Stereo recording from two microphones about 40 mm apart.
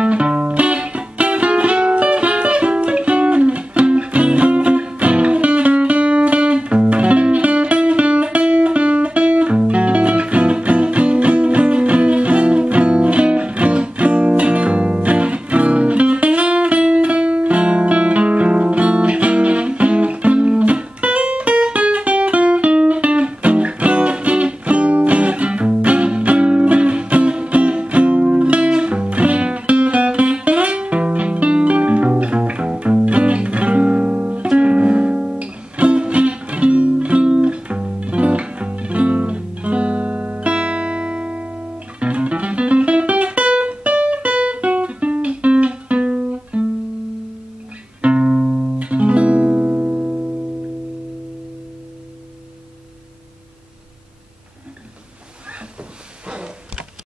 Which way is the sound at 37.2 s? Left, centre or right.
Right.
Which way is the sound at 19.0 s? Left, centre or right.
Right.